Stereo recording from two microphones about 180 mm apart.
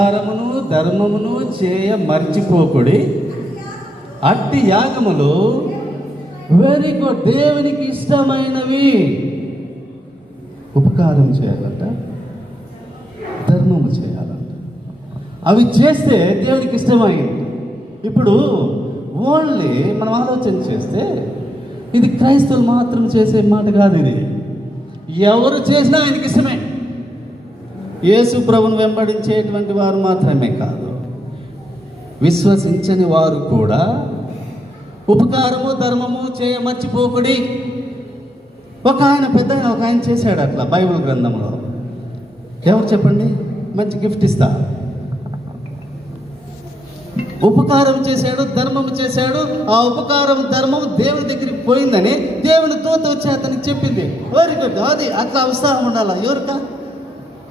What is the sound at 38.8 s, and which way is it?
A man's voice, 30° right (ahead or behind).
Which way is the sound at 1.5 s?
30° right (ahead or behind).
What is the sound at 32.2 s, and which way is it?
A man's voice, 30° right (ahead or behind).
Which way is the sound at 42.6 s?
30° right (ahead or behind).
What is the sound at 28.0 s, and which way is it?
A man's voice, 30° right (ahead or behind).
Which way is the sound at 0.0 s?
30° right (ahead or behind).